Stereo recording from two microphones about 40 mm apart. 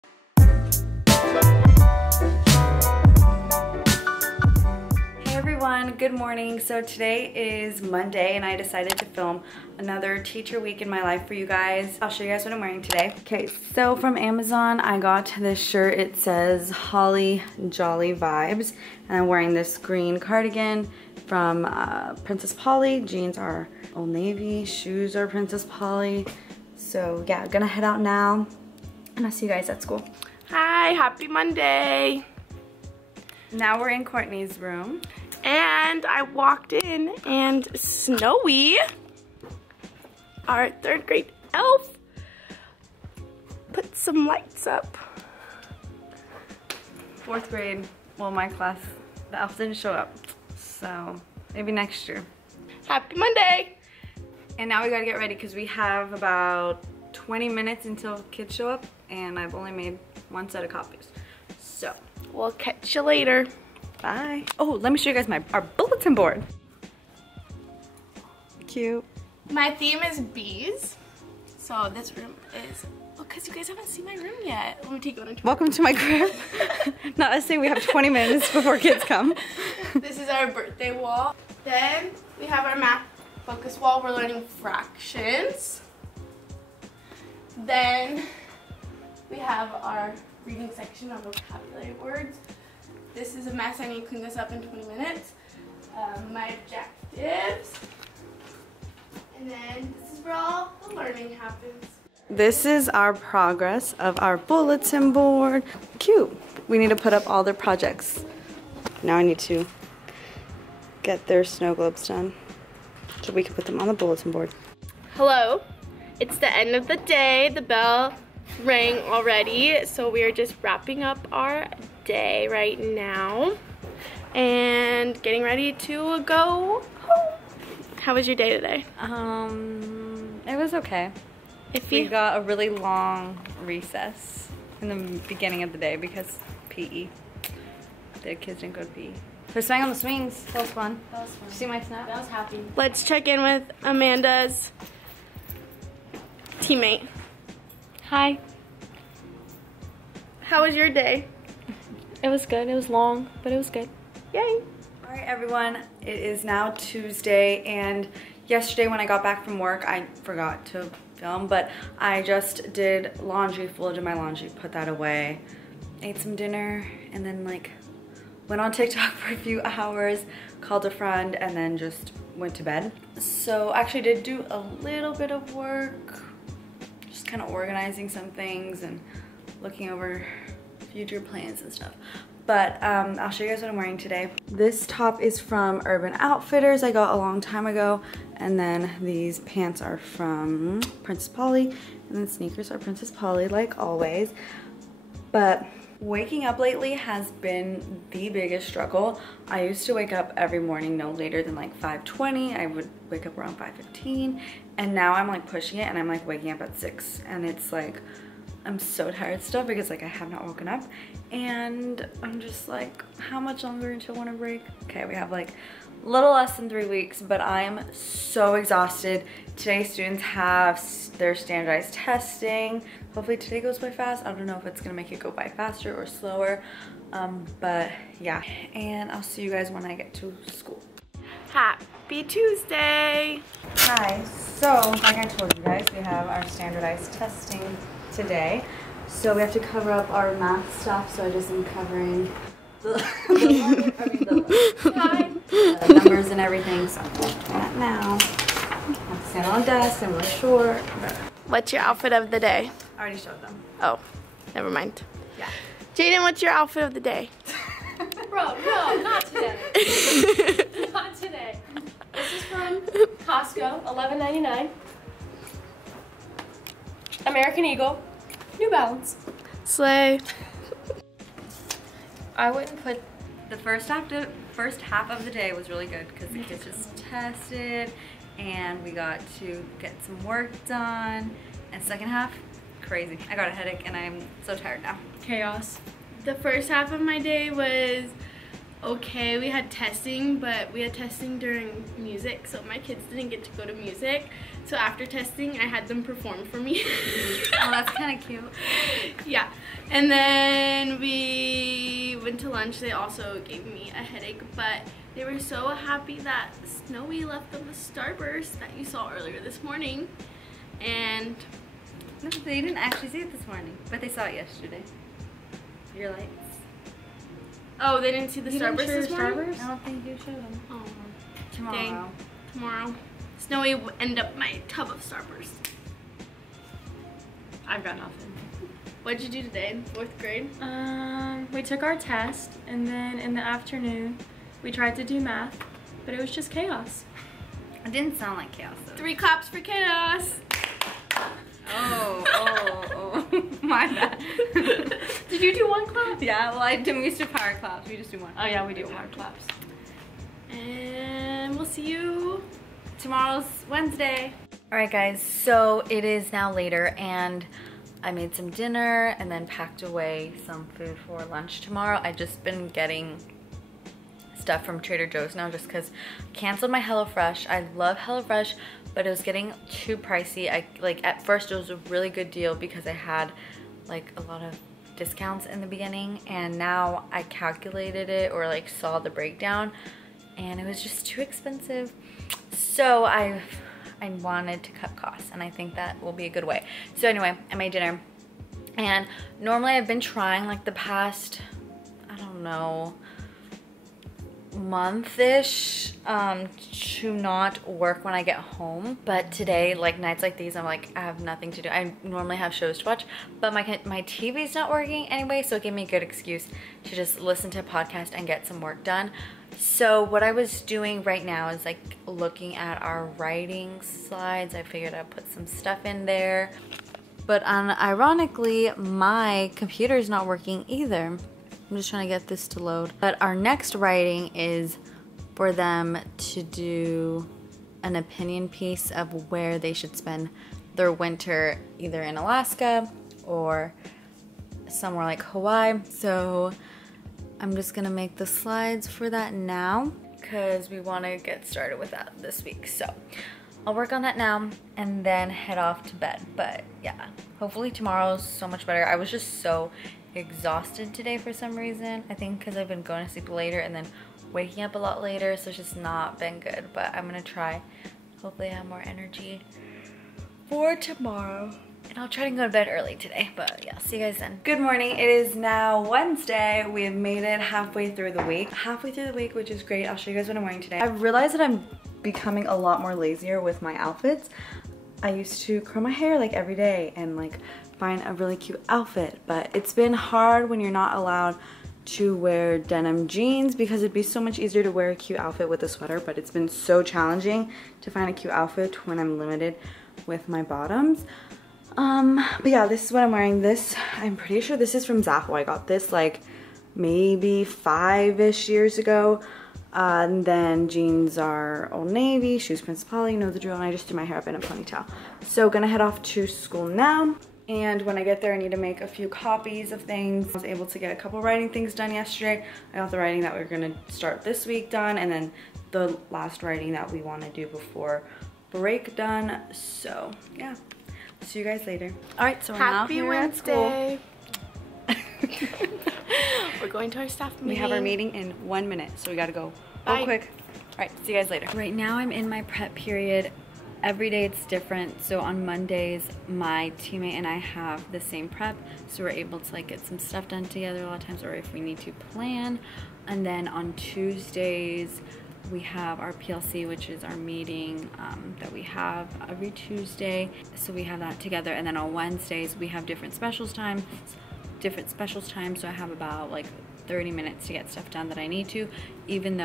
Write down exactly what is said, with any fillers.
Good morning. So today is Monday and I decided to film another teacher week in my life for you guys. I'll show you guys what I'm wearing today. Okay, so from Amazon I got this shirt. It says Holly Jolly Vibes and I'm wearing this green cardigan from uh, Princess Polly. Jeans are Old Navy, shoes are Princess Polly. So yeah, I'm gonna head out now and I'll see you guys at school. Hi, happy Monday. Now we're in Courtney's room. And I walked in and Snowy, our third grade elf, put some lights up. Fourth grade, well my class, the elf didn't show up. So maybe next year. Happy Monday! And now we gotta get ready because we have about twenty minutes until kids show up and I've only made one set of copies. So we'll catch you later. Bye. Oh, let me show you guys my our bulletin board. Cute. My theme is bees. So this room is, oh, because you guys haven't seen my room yet. Let me take you on a tour. Welcome to my crib. Not us saying we have twenty minutes before kids come. This is our birthday wall. Then we have our math focus wall. We're learning fractions. Then we have our reading section of vocabulary words. This is a mess. I need to clean this up in twenty minutes. Um, my objectives. And then this is where all the learning happens. This is our progress of our bulletin board. Cute. We need to put up all their projects. Now I need to get their snow globes done so we can put them on the bulletin board. Hello. It's the end of the day. The bell rang already, so we are just wrapping up our day right now and getting ready to go home. How was your day today? Um, it was okay. If you we got a really long recess in the beginning of the day because P E. The kids didn't go to P E. They're swinging on the swings. That was fun. That was fun. Did you see my snap? That was happy. Let's check in with Amanda's teammate. Hi. How was your day? It was good. It was long, but it was good. Yay. All right, everyone. It is now Tuesday, and yesterday when I got back from work, I forgot to film, but I just did laundry, folded my laundry, put that away, ate some dinner, and then like went on TikTok for a few hours, called a friend, and then just went to bed. So I actually did do a little bit of work, just kind of organizing some things and looking over future plans and stuff. But um, I'll show you guys what I'm wearing today. This top is from Urban Outfitters I got a long time ago. And then these pants are from Princess Polly. And then sneakers are Princess Polly, like always. But waking up lately has been the biggest struggle. I used to wake up every morning no later than like five twenty. I would wake up around five fifteen. And now I'm like pushing it and I'm like waking up at six. And it's like, I'm so tired still because like I have not woken up and I'm just like, how much longer until winter break? Okay, we have like a little less than three weeks, but I am so exhausted. Today students have their standardized testing. Hopefully today goes by fast. I don't know if it's gonna make it go by faster or slower, um, but yeah. And I'll see you guys when I get to school. Happy Tuesday. Hi, so like I told you guys, we have our standardized testing today, so we have to cover up our math stuff, so I just am covering the, the, I mean the, the numbers and everything, so I'm doing that now. I have to stand on a desk, I'm really short. What's your outfit of the day? I already showed them. Oh, never mind. Yeah. Jaden, what's your outfit of the day? Bro, no, not today. Not today. This is from Costco, eleven ninety-nine. American Eagle, New Balance. Slay. I wouldn't put the first half to, first half of the day was really good because the kids just tested and we got to get some work done. And second half, crazy. I got a headache and I'm so tired now. Chaos. The first half of my day was okay. We had testing, but we had testing during music, so my kids didn't get to go to music. So after testing, I had them perform for me. Oh, that's kind of cute. Yeah. And then we went to lunch. They also gave me a headache, but they were so happy that Snowy left them a Starburst that you saw earlier this morning. And no, they didn't actually see it this morning, but they saw it yesterday. Your lights. Oh, they didn't see the you Starburst this morning? Starburst? I don't think you showed them. Oh, tomorrow. Dang. Tomorrow. Snowy will end up my tub of Starburst. I've got nothing. What'd you do today in fourth grade? Um, we took our test, and then in the afternoon, we tried to do math, but it was just chaos. It didn't sound like chaos, though. Three claps for chaos. Oh, oh, oh, my bad. Did you do one clap? Yeah, well, I didn't. We used to power claps. We just do one. Oh, yeah, we do power claps. And we'll see you tomorrow's Wednesday. All right, guys, so it is now later, and I made some dinner and then packed away some food for lunch tomorrow. I've just been getting stuff from Trader Joe's now just because I canceled my HelloFresh. I love HelloFresh, but it was getting too pricey. I like at first it was a really good deal because I had like a lot of discounts in the beginning, and now I calculated it or like saw the breakdown and it was just too expensive. So I I wanted to cut costs, and I think that will be a good way. So anyway, I made dinner, and normally I've been trying like the past, I don't know, month-ish um to not work when I get home, but today, like nights like these, I'm like I have nothing to do. I normally have shows to watch, but my my T V's not working anyway, so it gave me a good excuse to just listen to a podcast and get some work done. So what I was doing right now is like looking at our writing slides. I figured I'd put some stuff in there, but um, ironically my computer's not working either. I'm just trying to get this to load. But our next writing is for them to do an opinion piece of where they should spend their winter, either in Alaska or somewhere like Hawaii. So I'm just gonna make the slides for that now because we want to get started with that this week. So I'll work on that now and then head off to bed. But yeah, hopefully tomorrow's so much better. I was just so exhausted today for some reason. I think because I've been going to sleep later and then waking up a lot later, so it's just not been good. But I'm gonna try. Hopefully I have more energy for tomorrow. And I'll try to go to bed early today, but yeah, see you guys then. Good morning. It is now Wednesday. We have made it halfway through the week. Halfway through the week, which is great. I'll show you guys what I'm wearing today. I've realized that I'm becoming a lot more lazier with my outfits. I used to curl my hair like every day and like find a really cute outfit, but it's been hard when you're not allowed to wear denim jeans because it'd be so much easier to wear a cute outfit with a sweater, but it's been so challenging to find a cute outfit when I'm limited with my bottoms. Um, but yeah, this is what I'm wearing. This, I'm pretty sure this is from Zaful. I got this like maybe five-ish years ago. Uh, and then jeans are Old Navy, shoes Princess Polly, you know the drill, and I just do my hair up in a ponytail. So gonna head off to school now. And when I get there, I need to make a few copies of things. I was able to get a couple writing things done yesterday. I got the writing that we we're gonna start this week done, and then the last writing that we wanna do before break done. So yeah, see you guys later. All right, so we're now here at school. We're going to our staff meeting. We have our meeting in one minute, so we gotta go real quick. All right, see you guys later. Right now I'm in my prep period. Every day it's different. So on Mondays, my teammate and I have the same prep, so we're able to like get some stuff done together a lot of times, or if we need to plan. And then on Tuesdays, we have our P L C, which is our meeting um, that we have every Tuesday. So we have that together. And then on Wednesdays, we have different specials times, different specials times. So I have about like thirty minutes to get stuff done that I need to, even though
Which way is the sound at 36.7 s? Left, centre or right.
Left.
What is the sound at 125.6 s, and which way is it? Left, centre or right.
Speech, centre.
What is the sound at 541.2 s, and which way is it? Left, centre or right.
A woman's voice, centre.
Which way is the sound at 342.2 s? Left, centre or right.
Centre.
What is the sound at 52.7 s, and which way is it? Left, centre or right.
A woman's voice, left.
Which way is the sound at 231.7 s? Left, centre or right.
Centre.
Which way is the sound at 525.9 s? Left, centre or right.
Left.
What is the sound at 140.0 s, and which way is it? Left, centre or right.
Speech, centre.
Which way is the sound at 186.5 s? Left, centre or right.
Centre.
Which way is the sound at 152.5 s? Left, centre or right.
Right.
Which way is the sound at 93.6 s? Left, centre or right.
Centre.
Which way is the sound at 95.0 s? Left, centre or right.
Centre.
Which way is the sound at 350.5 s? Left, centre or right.
Centre.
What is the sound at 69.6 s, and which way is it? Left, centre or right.
A woman's voice, centre.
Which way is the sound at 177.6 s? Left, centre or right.
Centre.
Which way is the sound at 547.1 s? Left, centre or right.
Centre.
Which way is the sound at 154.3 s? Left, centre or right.
Right.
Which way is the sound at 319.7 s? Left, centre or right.
Centre.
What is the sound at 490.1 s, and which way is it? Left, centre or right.
A woman's voice, centre.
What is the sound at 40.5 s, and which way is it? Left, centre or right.
A woman's voice, left.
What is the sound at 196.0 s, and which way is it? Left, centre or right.
A woman's voice, centre.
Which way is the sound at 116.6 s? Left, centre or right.
Centre.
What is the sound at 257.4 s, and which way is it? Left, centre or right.
Laughter, left.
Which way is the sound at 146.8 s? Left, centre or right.
Right.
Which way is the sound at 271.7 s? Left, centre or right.
Centre.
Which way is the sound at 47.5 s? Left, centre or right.
Centre.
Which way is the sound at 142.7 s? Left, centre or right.
Right.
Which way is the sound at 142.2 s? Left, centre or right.
Left.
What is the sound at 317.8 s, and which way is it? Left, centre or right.
A woman's voice, centre.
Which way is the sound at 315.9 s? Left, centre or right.
Centre.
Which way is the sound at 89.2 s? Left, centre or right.
Centre.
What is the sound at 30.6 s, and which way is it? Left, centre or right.
Speech, right.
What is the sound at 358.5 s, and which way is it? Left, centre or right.
A woman's voice, centre.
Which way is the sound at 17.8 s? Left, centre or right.
Centre.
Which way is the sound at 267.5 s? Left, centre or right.
Centre.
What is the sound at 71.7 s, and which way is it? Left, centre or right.
A woman's voice, left.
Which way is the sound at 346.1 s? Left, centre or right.
Centre.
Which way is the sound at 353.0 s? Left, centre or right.
Centre.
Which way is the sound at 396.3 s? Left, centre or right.
Centre.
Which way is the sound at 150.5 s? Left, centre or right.
Right.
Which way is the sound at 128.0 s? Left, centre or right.
Right.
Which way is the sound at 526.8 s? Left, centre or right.
Centre.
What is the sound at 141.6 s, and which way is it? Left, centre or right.
A woman's voice, left.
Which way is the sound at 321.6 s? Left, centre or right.
Centre.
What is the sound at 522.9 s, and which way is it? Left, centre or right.
A woman's voice, centre.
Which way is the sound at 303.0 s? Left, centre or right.
Centre.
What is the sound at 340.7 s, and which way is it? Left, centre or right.
Clapping, left.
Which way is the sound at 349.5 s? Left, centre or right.
Centre.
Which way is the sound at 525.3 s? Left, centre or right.
Centre.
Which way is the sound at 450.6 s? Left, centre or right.
Centre.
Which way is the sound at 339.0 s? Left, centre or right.
Centre.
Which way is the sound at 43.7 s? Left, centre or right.
Left.